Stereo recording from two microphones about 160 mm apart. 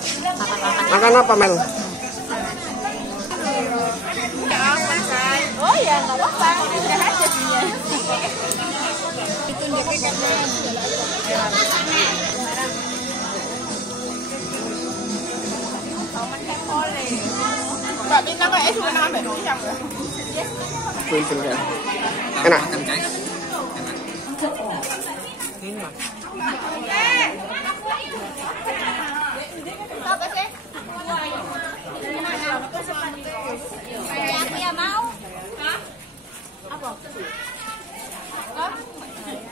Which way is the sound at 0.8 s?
15° left (ahead or behind).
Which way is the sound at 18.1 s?
25° left (ahead or behind).